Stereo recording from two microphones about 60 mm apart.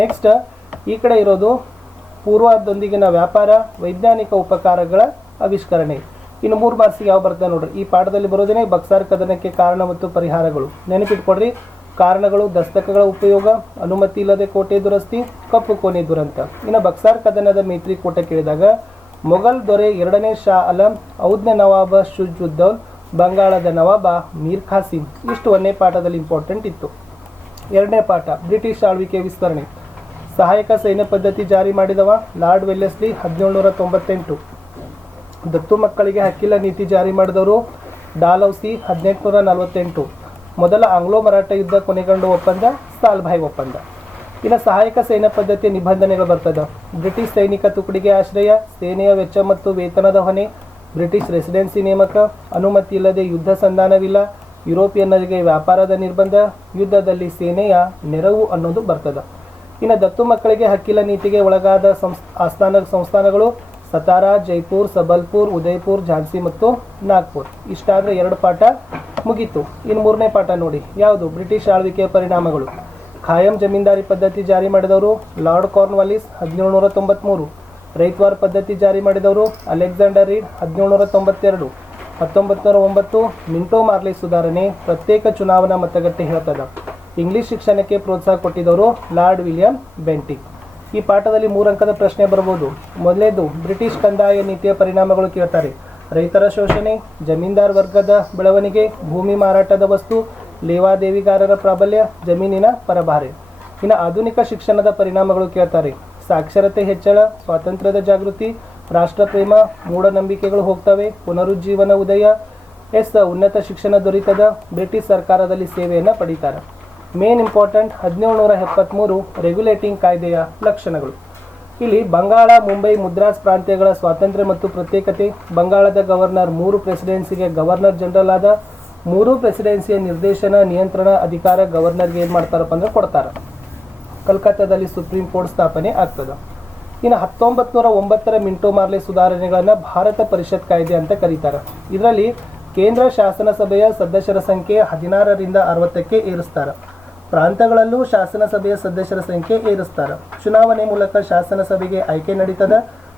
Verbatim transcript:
Next ಈ ಕಡೆ ಇರೋದು ಪೂರ್ವದೊಂದಿಗಿನ ವ್ಯಾಪಾರ, ವೈಜ್ಞಾನಿಕ ಉಪಕಾರಗಳ ಆವಿಷ್ಕರಣೆ. ಇನ್ನು ಮೂರು ಮಾರ್ಕ್ಸಿಗೆ ಯಾವ ಬರ್ತದೆ ನೋಡ್ರಿ. ಈ ಪಾಠದಲ್ಲಿ ಬರೋದೇನೆ ಬಕ್ಸಾರ್ ಕದನಕ್ಕೆ ಕಾರಣ ಮತ್ತು ಪರಿಹಾರಗಳು. ನೆನಪಿಟ್ಕೊಡ್ರಿ, ಕಾರಣಗಳು, ದಸ್ತಕಗಳ ಉಪಯೋಗ, ಅನುಮತಿ ಇಲ್ಲದೆ ಕೋಟೆ ದುರಸ್ತಿ, ಕಪ್ಪು ಕೋಣೆ ದುರಂತ. ಇನ್ನು ಬಕ್ಸಾರ್ ಕದನದ ಮೈತ್ರಿಕೂಟ ಕೇಳಿದಾಗ ಮೊಘಲ್ ದೊರೆ ಎರಡನೇ ಶಾ ಆಲಂ, ಔದ್ನ ನವಾಬ ಶುಜುದ್ದೌಲ್, ಬಂಗಾಳದ ನವಾಬ ಮೀರ್ ಖಾಸಿಂ. ಇಷ್ಟು ಒಂದನೇ ಪಾಠದಲ್ಲಿ ಇಂಪಾರ್ಟೆಂಟ್ ಇತ್ತು. ಎರಡನೇ ಪಾಠ ಬ್ರಿಟಿಷ್ ಆಳ್ವಿಕೆ ವಿಸ್ತರಣೆ. ಸಹಾಯಕ ಸೈನ್ಯ ಪದ್ಧತಿ ಜಾರಿ ಮಾಡಿದವ ಲಾರ್ಡ್ ವೆಲ್ಲೆಸ್ಲಿ, ಹದಿನೇಳುನೂರ ತೊಂಬತ್ತೆಂಟು. ದತ್ತು ಮಕ್ಕಳಿಗೆ ಹಕ್ಕಿಲ ನೀತಿ ಜಾರಿ ಮಾಡಿದವರು ಡಾಲೌಸಿ, ಹದಿನೆಂಟುನೂರ ನಲವತ್ತೆಂಟು. ಮೊದಲ ಆಂಗ್ಲೋ ಮರಾಠ ಯುದ್ಧ ಕೊನೆಗೊಂಡ ಒಪ್ಪಂದ ಸಾಲ್ಭಾಯ್ ಒಪ್ಪಂದ. ಇನ್ನು ಸಹಾಯಕ ಸೈನ್ಯ ಪದ್ಧತಿಯ ನಿಬಂಧನೆಗಳು ಬರ್ತದೆ. ಬ್ರಿಟಿಷ್ ಸೈನಿಕ ತುಕಡಿಗೆ ಆಶ್ರಯ, ಸೇನೆಯ ವೆಚ್ಚ ಮತ್ತು ವೇತನದ ಹೊಣೆ, ಬ್ರಿಟಿಷ್ ರೆಸಿಡೆನ್ಸಿ ನೇಮಕ, ಅನುಮತಿ ಇಲ್ಲದೆ ಯುದ್ಧ ಸಂಧಾನವಿಲ್ಲ, ಯುರೋಪಿಯನ್ನರಿಗೆ ವ್ಯಾಪಾರದ ನಿರ್ಬಂಧ, ಯುದ್ಧದಲ್ಲಿ ಸೇನೆಯ ನೆರವು ಅನ್ನೋದು ಬರ್ತದೆ. ಇನ್ನು ದತ್ತು ಮಕ್ಕಳಿಗೆ ಹಕ್ಕಿಲ ನೀತಿಗೆ ಒಳಗಾದ ಸಂಸ್ ಆಸ್ಥಾನ ಸಂಸ್ಥಾನಗಳು ಸತಾರಾ, ಜೈಪುರ್, ಸಬಲ್ಪುರ್, ಉದಯ್ಪುರ್, ಝಾನ್ಸಿ ಮತ್ತು ನಾಗ್ಪುರ್. ಇಷ್ಟಾದರೆ ಎರಡು ಪಾಠ ಮುಗೀತು. ಇನ್ನು ಮೂರನೇ ಪಾಠ ನೋಡಿ, ಯಾವುದು? ಬ್ರಿಟಿಷ್ ಆಳ್ವಿಕೆಯ ಪರಿಣಾಮಗಳು. ಖಾಯಂ ಜಮೀನ್ದಾರಿ ಪದ್ಧತಿ ಜಾರಿ ಮಾಡಿದವರು ಲಾರ್ಡ್ ಕಾರ್ನ್ವಾಲಿಸ್, ಹದಿನೇಳುನೂರ ತೊಂಬತ್ತ್ಮೂರು. ರೈತ್ವಾರ್ ಪದ್ಧತಿ ಜಾರಿ ಮಾಡಿದವರು ಅಲೆಕ್ಸಾಂಡರ್ ರೀಡ್, ಹದಿನೇಳುನೂರ ತೊಂಬತ್ತೆರಡು. ಹತ್ತೊಂಬತ್ತು ನೂರ ಒಂಬತ್ತು ಮಿಂಟೋ ಮಾರ್ಲೆ ಸುಧಾರಣೆ, ಪ್ರತ್ಯೇಕ ಚುನಾವಣಾ ಮತಗಟ್ಟೆ ಹೇಳ್ತದ. ಇಂಗ್ಲಿಷ್ ಶಿಕ್ಷಣಕ್ಕೆ ಪ್ರೋತ್ಸಾಹ ಕೊಟ್ಟಿದ್ದವರು ಲಾರ್ಡ್ ವಿಲಿಯಂ ಬೆಂಟಿಕ್. ಈ ಪಾಠದಲ್ಲಿ ಮೂರು ಅಂಕದ ಪ್ರಶ್ನೆ ಬರ್ಬೋದು. ಮೊದಲನೇದು ಬ್ರಿಟಿಷ್ ಕಂದಾಯ ನೀತಿಯ ಪರಿಣಾಮಗಳು ಕೇಳ್ತಾರೆ. ರೈತರ ಶೋಷಣೆ, ಜಮೀನ್ದಾರ್ ವರ್ಗದ ಬೆಳವಣಿಗೆ, ಭೂಮಿ ಮಾರಾಟದ ವಸ್ತು, ಲೇವಾದೇವಿಗಾರರ ಪ್ರಾಬಲ್ಯ, ಜಮೀನಿನ ಪರಭಾರೆ. ಇನ್ನು ಆಧುನಿಕ ಶಿಕ್ಷಣದ ಪರಿಣಾಮಗಳು ಕೇಳ್ತಾರೆ. ಸಾಕ್ಷರತೆ ಹೆಚ್ಚಳ, ಸ್ವಾತಂತ್ರ್ಯದ ಜಾಗೃತಿ, ರಾಷ್ಟ್ರಪ್ರೇಮ, ಮೂಢನಂಬಿಕೆಗಳು ಹೋಗ್ತವೆ, ಪುನರುಜ್ಜೀವನ ಉದಯ, ಎಸ್ ಉನ್ನತ ಶಿಕ್ಷಣ ದೊರೀತದ, ಬ್ರಿಟಿಷ್ ಸರ್ಕಾರದಲ್ಲಿ ಸೇವೆಯನ್ನು ಪಡೀತಾರೆ. ಮೇನ್ ಇಂಪಾರ್ಟೆಂಟ್ ಹದಿನೇಳುನೂರ ಎಪ್ಪತ್ತ್ಮೂರು ರೆಗ್ಯುಲೇಟಿಂಗ್ ಕಾಯ್ದೆಯ ಲಕ್ಷಣಗಳು. ಇಲ್ಲಿ ಬಂಗಾಳ, ಮುಂಬೈ, ಮದ್ರಾಸ್ ಪ್ರಾಂತ್ಯಗಳ ಸ್ವಾತಂತ್ರ್ಯ ಮತ್ತು ಪ್ರತ್ಯೇಕತೆ, ಬಂಗಾಳದ ಗವರ್ನರ್ ಮೂರು ಪ್ರೆಸಿಡೆನ್ಸಿಗೆ ಗವರ್ನರ್ ಜನರಲ್ ಆದ, ಮೂರು ಪ್ರೆಸಿಡೆನ್ಸಿಯ ನಿರ್ದೇಶನ ನಿಯಂತ್ರಣ ಅಧಿಕಾರ ಗವರ್ನರ್ಗೆ ಏನು ಮಾಡ್ತಾರಪ್ಪ ಅಂದ್ರೆ ಕೊಡ್ತಾರೆ. ಕಲ್ಕತ್ತಾದಲ್ಲಿ ಸುಪ್ರೀಂ ಕೋರ್ಟ್ ಸ್ಥಾಪನೆ ಆಗ್ತದೆ. ಇನ್ನು ಹತ್ತೊಂಬತ್ತು ನೂರ ಒಂಬತ್ತರ ಮಿಂಟೋ ಮಾರ್ಲೆ ಸುಧಾರಣೆಗಳನ್ನು ಭಾರತ ಪರಿಷತ್ ಕಾಯ್ದೆ ಅಂತ ಕರೀತಾರೆ. ಇದರಲ್ಲಿ ಕೇಂದ್ರ ಶಾಸನ ಸಭೆಯ ಸದಸ್ಯರ ಸಂಖ್ಯೆ ಹದಿನಾರರಿಂದ ಅರವತ್ತಕ್ಕೆ ಏರಿಸ್ತಾರೆ. ಪ್ರಾಂತಗಳಲ್ಲೂ ಶಾಸನ ಸಭೆಯ ಸದಸ್ಯರ ಸಂಖ್ಯೆ ಏರಿಸ್ತಾರೆ. ಚುನಾವಣೆ ಮೂಲಕ ಶಾಸನ ಸಭೆಗೆ ಆಯ್ಕೆ ನಡೀತದ.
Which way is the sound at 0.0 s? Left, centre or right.
Centre.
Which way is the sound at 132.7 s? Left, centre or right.
Centre.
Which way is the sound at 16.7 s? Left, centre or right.
Right.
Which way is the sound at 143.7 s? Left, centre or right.
Right.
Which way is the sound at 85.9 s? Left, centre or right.
Centre.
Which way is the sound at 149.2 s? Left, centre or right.
Right.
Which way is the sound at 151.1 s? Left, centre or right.
Right.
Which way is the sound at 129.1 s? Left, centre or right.
Right.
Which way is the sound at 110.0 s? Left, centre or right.
Centre.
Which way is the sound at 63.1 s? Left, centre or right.
Centre.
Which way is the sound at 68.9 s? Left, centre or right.
Centre.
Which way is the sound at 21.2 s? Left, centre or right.
Centre.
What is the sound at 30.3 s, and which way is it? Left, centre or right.
Speech, centre.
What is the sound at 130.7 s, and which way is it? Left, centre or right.
Speech, centre.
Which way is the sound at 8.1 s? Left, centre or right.
Centre.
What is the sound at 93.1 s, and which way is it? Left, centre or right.
Speech, centre.